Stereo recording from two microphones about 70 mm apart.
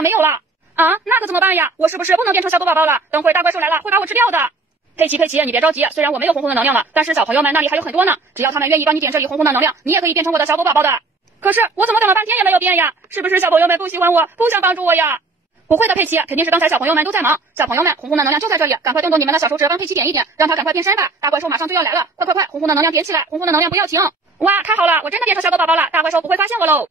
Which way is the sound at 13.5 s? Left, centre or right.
Right.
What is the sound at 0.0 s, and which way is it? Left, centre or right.
A woman's voice, right.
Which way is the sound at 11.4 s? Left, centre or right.
Right.